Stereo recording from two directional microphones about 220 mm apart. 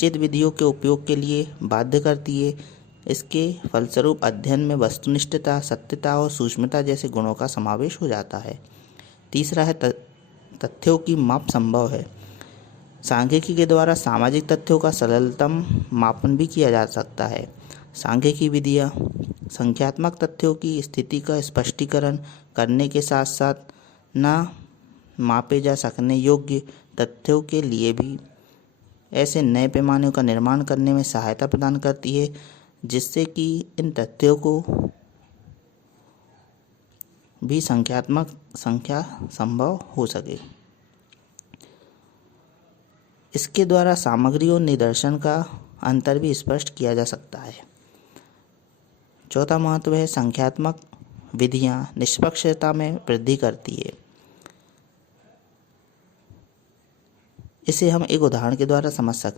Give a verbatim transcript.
निश्चित विधियों के उपयोग के लिए बाध्य करती है। इसके फलस्वरूप अध्ययन में वस्तुनिष्ठता, सत्यता और सूक्ष्मता जैसे गुणों का समावेश हो जाता है। तीसरा है तथ्यों की माप संभव है। सांख्यिकी के द्वारा सामाजिक तथ्यों का सरलतम मापन भी किया जा सकता है। सांख्यिकी विधियाँ संख्यात्मक तथ्यों की स्थिति का स्पष्टीकरण करने के साथ साथ न मापे जा सकने योग्य तथ्यों के लिए भी ऐसे नए पैमानों का निर्माण करने में सहायता प्रदान करती है, जिससे कि इन तथ्यों को भी संख्यात्मक संख्या संभव हो सके। इसके द्वारा सामग्री और निदर्शन का अंतर भी स्पष्ट किया जा सकता है। चौथा महत्व है संख्यात्मक विधियां निष्पक्षता में वृद्धि करती है। इसे हम एक उदाहरण के द्वारा समझ सकते हैं।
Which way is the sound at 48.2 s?
40° left (ahead or behind).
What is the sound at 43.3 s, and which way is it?
Speech, 45° left (ahead or behind).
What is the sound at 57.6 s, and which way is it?
Speech, 45° left (ahead or behind).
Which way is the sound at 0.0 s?
40° left (ahead or behind).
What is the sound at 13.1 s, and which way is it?
Speech, 40° left (ahead or behind).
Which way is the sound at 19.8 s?
40° left (ahead or behind).